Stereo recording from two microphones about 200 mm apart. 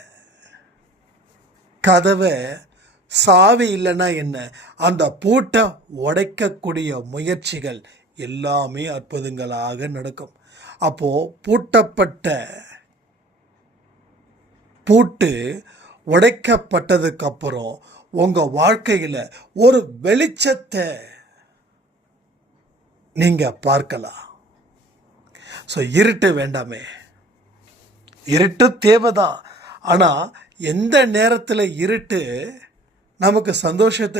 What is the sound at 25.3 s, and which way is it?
Speech, 60° right (ahead or behind).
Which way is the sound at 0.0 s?
65° right (ahead or behind).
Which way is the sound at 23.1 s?
55° right (ahead or behind).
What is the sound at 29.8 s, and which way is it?
Speech, 60° right (ahead or behind).